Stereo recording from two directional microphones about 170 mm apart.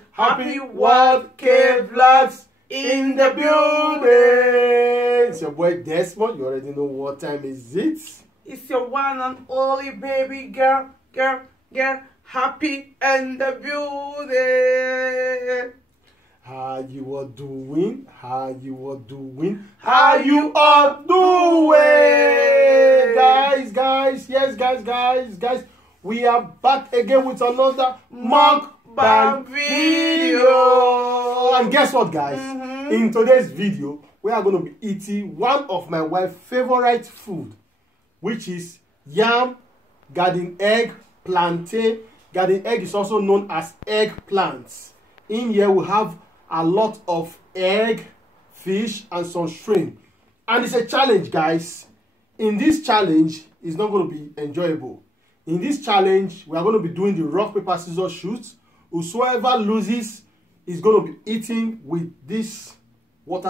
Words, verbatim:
Happy World Cave Lads in the building. It's your boy Desmond. You already know what time is it. It's your one and only baby girl, girl, girl, Happy in the building. How you are doing? How you are doing? How you are doing? Guys, guys, yes, guys, guys, guys. We are back again with another mukbang video. And guess what, guys? Mm-hmm. In today's video, we are going to be eating one of my wife's favorite food, which is yam, garden egg, plantain. Garden egg is also known as eggplants. In here, we have a lot of egg, fish, and some shrimp. And it's a challenge, guys. In this challenge, it's not going to be enjoyable. In this challenge, we are going to be doing the rock, paper, scissors shoot. Whosoever loses is going to be eating with this water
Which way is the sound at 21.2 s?
15° right (ahead or behind).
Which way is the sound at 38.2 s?
15° right (ahead or behind).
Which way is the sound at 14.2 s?
10° left (ahead or behind).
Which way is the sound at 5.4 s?
15° right (ahead or behind).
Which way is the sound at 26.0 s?
20° right (ahead or behind).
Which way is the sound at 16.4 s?
15° right (ahead or behind).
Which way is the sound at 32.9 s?
15° right (ahead or behind).